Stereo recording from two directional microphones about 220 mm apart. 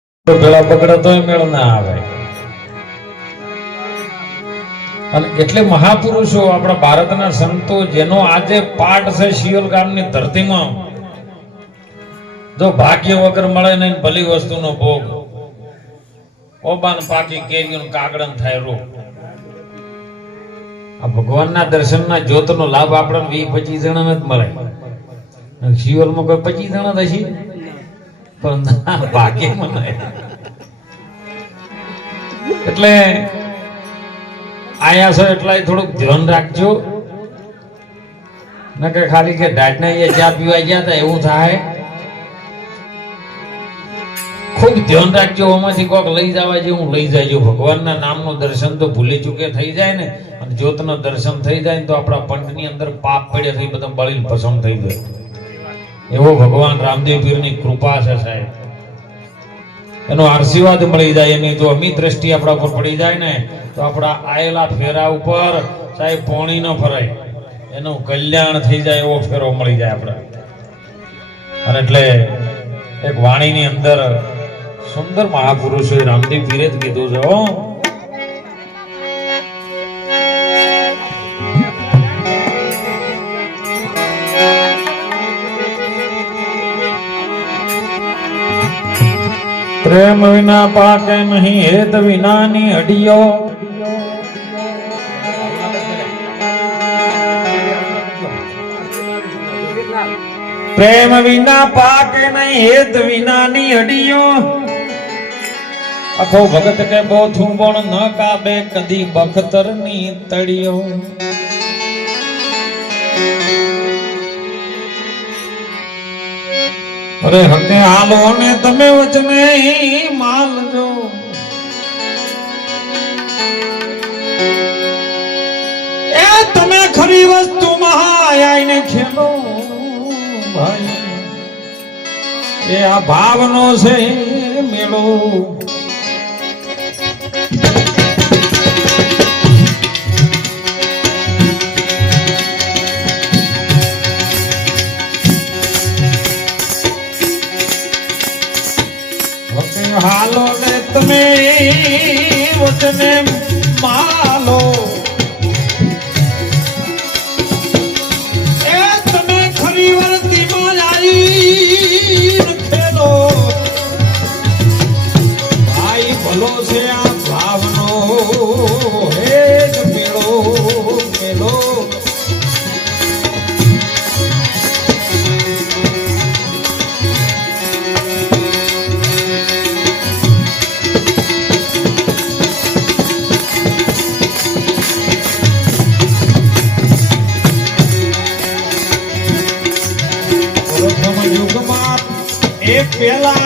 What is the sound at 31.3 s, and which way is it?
Music, 30° right (ahead or behind).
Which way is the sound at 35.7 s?
30° right (ahead or behind).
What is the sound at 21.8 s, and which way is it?
A man's voice, 25° right (ahead or behind).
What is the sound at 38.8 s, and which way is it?
A man's voice, 25° right (ahead or behind).